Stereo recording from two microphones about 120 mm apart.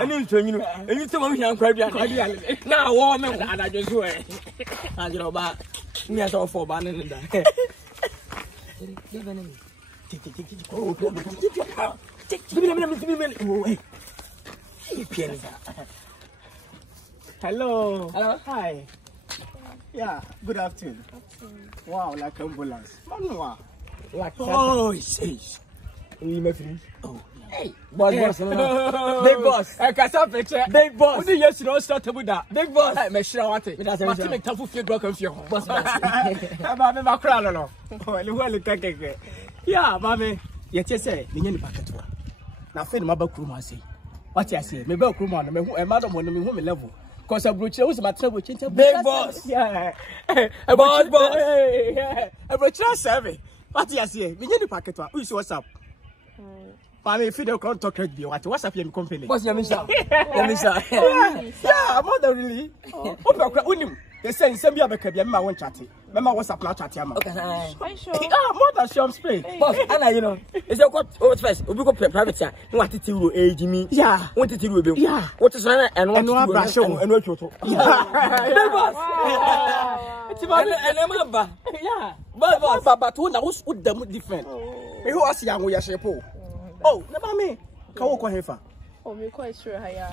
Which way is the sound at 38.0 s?
20° left (ahead or behind).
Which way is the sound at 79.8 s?
15° left (ahead or behind).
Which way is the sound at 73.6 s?
20° left (ahead or behind).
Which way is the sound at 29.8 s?
15° right (ahead or behind).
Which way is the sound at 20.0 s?
15° left (ahead or behind).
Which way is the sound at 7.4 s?
20° left (ahead or behind).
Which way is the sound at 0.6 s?
10° left (ahead or behind).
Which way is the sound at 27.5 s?
35° left (ahead or behind).